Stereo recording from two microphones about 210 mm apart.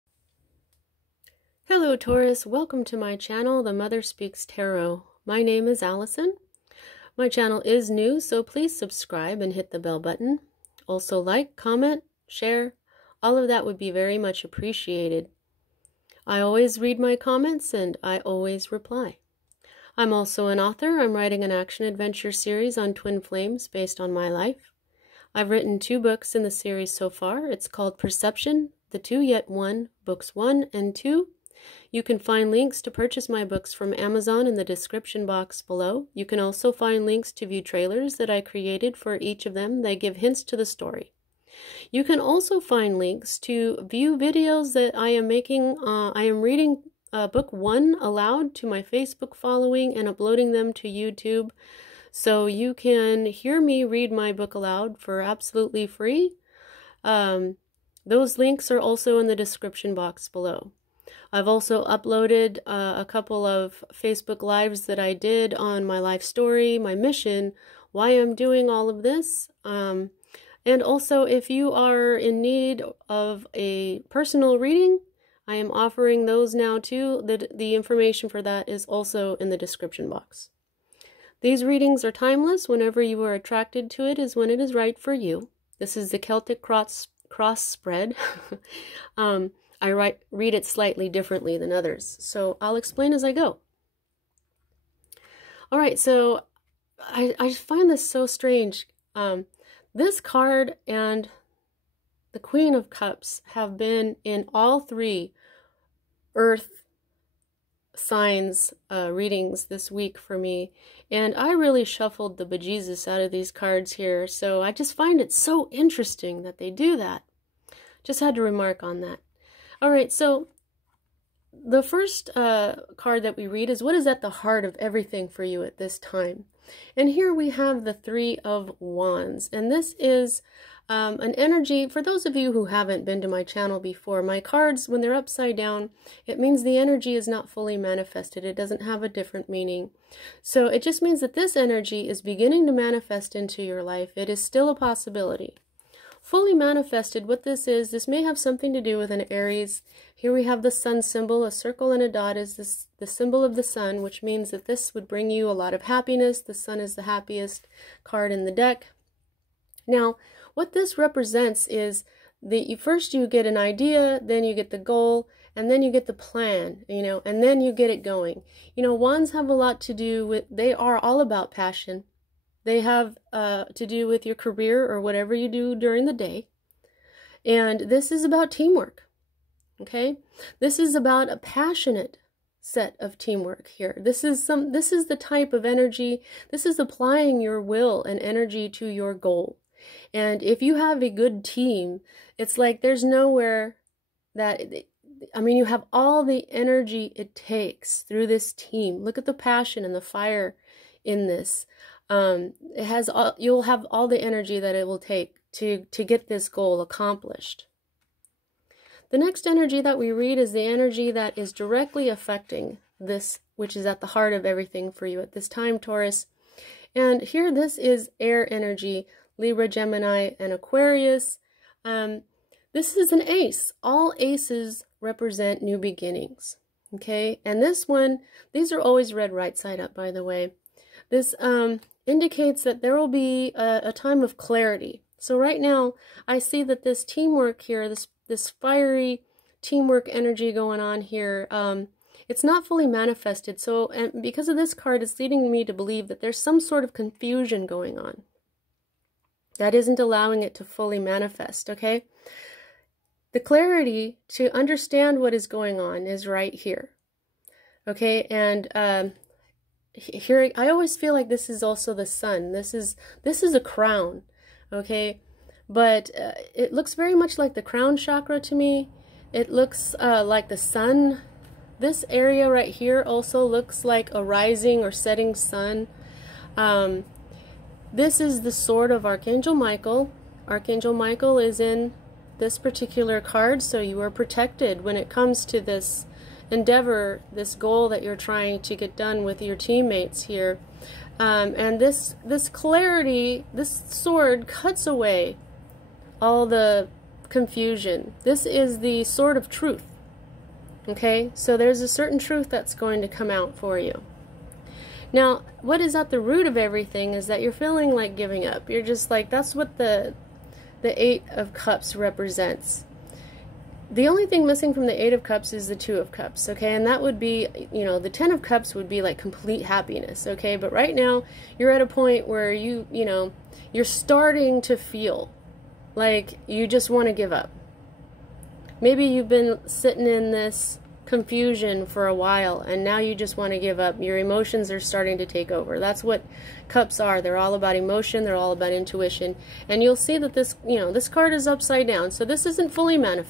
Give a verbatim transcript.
Hello Taurus, welcome to my channel, The Mother Speaks Tarot. My name is Allison. My channel is new, so please subscribe and hit the bell button. Also like, comment, share, all of that would be very much appreciated. I always read my comments and I always reply. I'm also an author. I'm writing an action-adventure series on twin flames based on my life. I've written two books in the series so far. It's called Perception, The Two Yet One, Books one and two. You can find links to purchase my books from Amazon in the description box below. You can also find links to view trailers that I created for each of them. They give hints to the story. You can also find links to view videos that I am making. Uh, I am reading uh, book one aloud to my Facebook following and uploading them to YouTube. So you can hear me read my book aloud for absolutely free. Um, those links are also in the description box below. I've also uploaded uh, a couple of Facebook Lives that I did on my life story, my mission, why I'm doing all of this. Um, and also, if you are in need of a personal reading, I am offering those now too. The, the information for that is also in the description box. These readings are timeless. Whenever you are attracted to it is when it is right for you. This is the Celtic cross, cross spread. um, I write, read it slightly differently than others, so I'll explain as I go. All right, so I, I find this so strange. Um, this card and the Queen of Cups have been in all three Earth signs uh, readings this week for me, and I really shuffled the bejesus out of these cards here, so I just find it so interesting that they do that. Just had to remark on that. All right, so the first uh, card that we read is what is at the heart of everything for you at this time. And here we have the Three of Wands. And this is um, an energy, for those of you who haven't been to my channel before, my cards, when they're upside down, it means the energy is not fully manifested. It doesn't have a different meaning. So it just means that this energy is beginning to manifest into your life. It is still a possibility. Fully manifested, what this is, this may have something to do with an Aries. Here we have the sun symbol. A circle and a dot is this, the symbol of the sun, which means that this would bring you a lot of happiness. The sun is the happiest card in the deck. Now, what this represents is that first you get an idea, then you get the goal, and then you get the plan, you know, and then you get it going. You know, wands have a lot to do with, they are all about passion. They have uh, to do with your career or whatever you do during the day. And this is about teamwork, okay? This is about a passionate set of teamwork here. This is some. This is the type of energy. This is applying your will and energy to your goal. And if you have a good team, it's like there's nowhere that, I mean, you have all the energy it takes through this team. Look at the passion and the fire in this. Um, it has all, you'll have all the energy that it will take to, to get this goal accomplished. The next energy that we read is the energy that is directly affecting this, which is at the heart of everything for you at this time, Taurus. And here, this is air energy, Libra, Gemini, and Aquarius. Um, this is an ace. All aces represent new beginnings, okay? And this one, these are always read right side up, by the way. This um, indicates that there will be a, a time of clarity. So right now, I see that this teamwork here, this this fiery teamwork energy going on here, um, it's not fully manifested. So, and because of this card, it's leading me to believe that there's some sort of confusion going on that isn't allowing it to fully manifest, okay? The clarity to understand what is going on is right here, okay? And um, here, I always feel like this is also the sun. This is, this is a crown, okay? But uh, it looks very much like the crown chakra to me. It looks uh, like the sun. This area right here also looks like a rising or setting sun. Um, this is the sword of Archangel Michael. Archangel Michael is in this particular card, so you are protected when it comes to this endeavor, this goal that you're trying to get done with your teammates here. Um, and this, this clarity, this sword cuts away all the confusion. This is the sword of truth, okay? So there's a certain truth that's going to come out for you. Now, what is at the root of everything is that you're feeling like giving up. You're just like, that's what the, the Eight of Cups represents. The only thing missing from the Eight of Cups is the Two of Cups, okay? And that would be, you know, the Ten of Cups would be like complete happiness, okay? But right now, you're at a point where you, you know, you're starting to feel like you just want to give up. Maybe you've been sitting in this confusion for a while and now you just want to give up. Your emotions are starting to take over. That's what cups are. They're all about emotion. They're all about intuition. And you'll see that this, you know, this card is upside down. So this isn't fully manifest.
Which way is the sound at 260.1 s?
20° left (ahead or behind).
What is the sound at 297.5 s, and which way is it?
A woman's voice, 20° left (ahead or behind).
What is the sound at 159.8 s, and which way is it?
Speech, 20° left (ahead or behind).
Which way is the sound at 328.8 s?
20° left (ahead or behind).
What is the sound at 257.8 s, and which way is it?
Speech, 15° left (ahead or behind).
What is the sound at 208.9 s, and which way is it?
Speech, 20° left (ahead or behind).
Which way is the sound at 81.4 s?
30° left (ahead or behind).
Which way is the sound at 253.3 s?
15° left (ahead or behind).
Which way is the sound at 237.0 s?
25° left (ahead or behind).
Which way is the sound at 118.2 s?
30° left (ahead or behind).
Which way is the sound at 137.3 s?
20° left (ahead or behind).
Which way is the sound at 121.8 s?
30° left (ahead or behind).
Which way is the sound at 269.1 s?
20° left (ahead or behind).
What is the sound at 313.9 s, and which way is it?
A woman's voice, 15° left (ahead or behind).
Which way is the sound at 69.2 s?
55° left (ahead or behind).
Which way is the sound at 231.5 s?
20° left (ahead or behind).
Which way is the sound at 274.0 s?
20° left (ahead or behind).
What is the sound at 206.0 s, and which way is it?
Speech, 15° left (ahead or behind).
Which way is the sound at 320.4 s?
15° left (ahead or behind).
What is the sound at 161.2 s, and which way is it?
A woman's voice, 20° left (ahead or behind).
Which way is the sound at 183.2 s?
20° left (ahead or behind).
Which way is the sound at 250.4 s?
15° left (ahead or behind).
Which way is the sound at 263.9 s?
20° left (ahead or behind).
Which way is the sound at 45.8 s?
35° left (ahead or behind).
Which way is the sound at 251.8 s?
15° left (ahead or behind).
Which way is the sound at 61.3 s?
35° left (ahead or behind).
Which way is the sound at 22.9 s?
30° left (ahead or behind).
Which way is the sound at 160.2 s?
20° left (ahead or behind).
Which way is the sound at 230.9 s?
20° left (ahead or behind).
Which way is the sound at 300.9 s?
15° left (ahead or behind).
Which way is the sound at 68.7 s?
35° left (ahead or behind).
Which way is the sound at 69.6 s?
35° left (ahead or behind).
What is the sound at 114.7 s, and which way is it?
A woman's voice, 30° left (ahead or behind).